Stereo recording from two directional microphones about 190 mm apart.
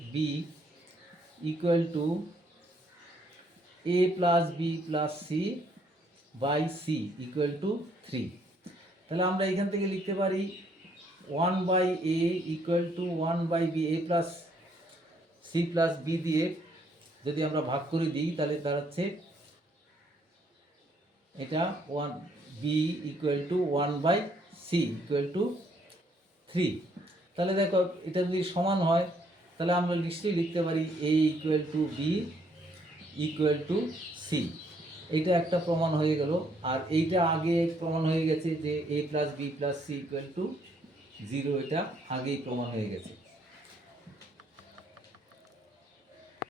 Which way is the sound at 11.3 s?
35° right (ahead or behind).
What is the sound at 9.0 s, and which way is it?
Speech, 30° right (ahead or behind).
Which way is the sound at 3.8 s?
30° right (ahead or behind).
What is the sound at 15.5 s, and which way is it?
Speech, 20° right (ahead or behind).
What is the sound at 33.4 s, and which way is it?
Speech, 30° right (ahead or behind).